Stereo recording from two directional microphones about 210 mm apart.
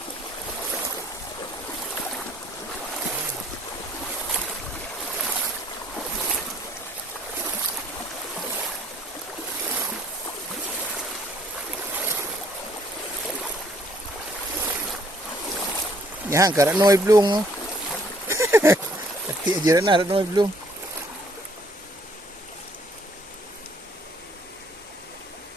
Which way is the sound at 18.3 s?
15° right (ahead or behind).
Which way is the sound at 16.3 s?
15° right (ahead or behind).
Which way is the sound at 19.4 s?
20° right (ahead or behind).